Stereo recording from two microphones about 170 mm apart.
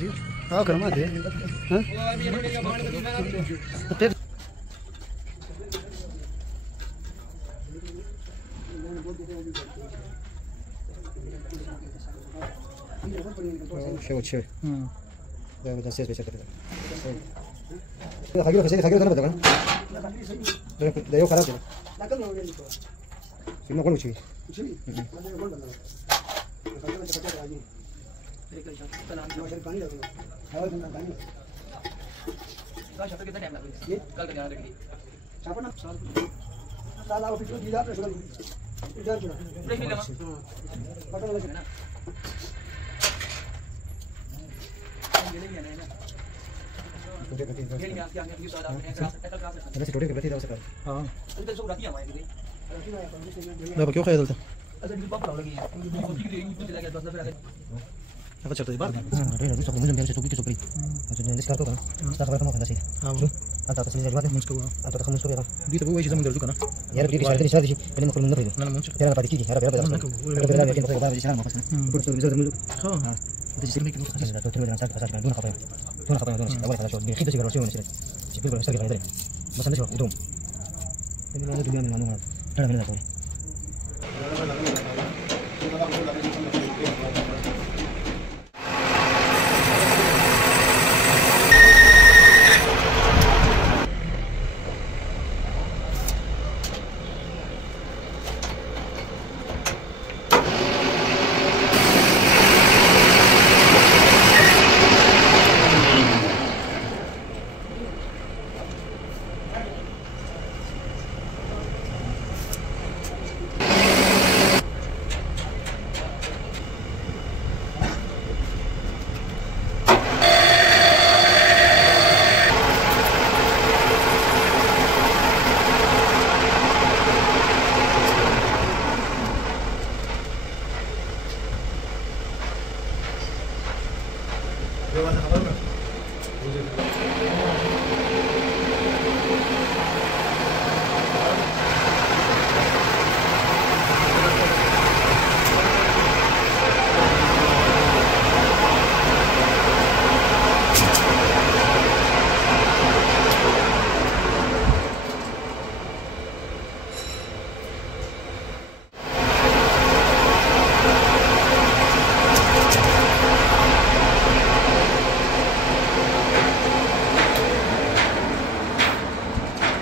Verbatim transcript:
Tahu kan mati? Hah? Betul. Show show. Hmm. Dah dah siap siap kita. Kagiro kasi kagiro tanah betul kan? Dah dah yo karat. Sino kon uchi? Uchi. Ada si berarti dah sekali. Ah. Itu sudah berarti ya, Mai. Dah pakai kaya dulu. Ada di bawah lagi. Itu lagi dua belas lagi. Apa cerita ibarat? Ah, ada ada satu macam yang saya cuci cuci. Maksudnya di sekarang tu kan. Sekarang kamu kan sih. Ah, betul. Atau tak sendiri buatnya muncul. Atau tak muncul ya. Dia tu buat macam mana juga kan? Ya, dia di sana di sana di. Ini mungkin benar itu. Mana muncul? Dia ada pada kiri, ada berapa? Ada berapa yang kita bawa di sana maksudnya. Betul betul dulu. Ah. Itu sistem itu kita sudah tahu dengan sangat pasal dengan dua kapal. Dua kapal yang dua. Awal kalau sudah kita juga langsung sini. Sipil kalau sekali dari. Macam mana itu? Ini mana dunia mana mana. Ada mana tahu.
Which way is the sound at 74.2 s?
40° right (ahead or behind).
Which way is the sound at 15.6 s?
60° left (ahead or behind).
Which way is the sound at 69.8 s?
5° right (ahead or behind).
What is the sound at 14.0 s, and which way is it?
Speech, 60° left (ahead or behind).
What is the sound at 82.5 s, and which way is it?
Speech, 40° right (ahead or behind).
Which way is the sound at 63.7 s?
25° right (ahead or behind).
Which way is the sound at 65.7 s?
5° right (ahead or behind).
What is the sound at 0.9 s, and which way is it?
Speech, 60° left (ahead or behind).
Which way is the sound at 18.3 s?
50° left (ahead or behind).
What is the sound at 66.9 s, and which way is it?
Speech, 40° right (ahead or behind).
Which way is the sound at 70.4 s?
35° right (ahead or behind).